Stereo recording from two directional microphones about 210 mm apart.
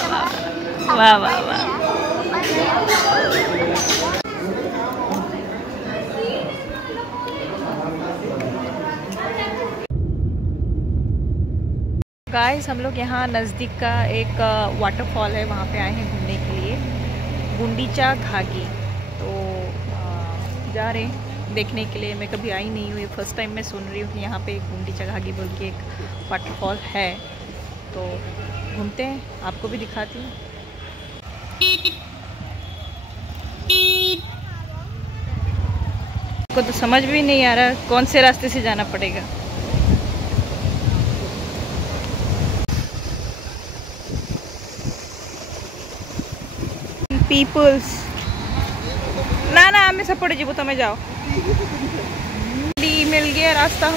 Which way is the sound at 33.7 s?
25° right (ahead or behind).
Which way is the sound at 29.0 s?
5° right (ahead or behind).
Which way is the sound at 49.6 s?
Centre (ahead or behind).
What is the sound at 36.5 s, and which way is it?
Speech, centre (ahead or behind).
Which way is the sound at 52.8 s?
Centre (ahead or behind).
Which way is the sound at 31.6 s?
25° right (ahead or behind).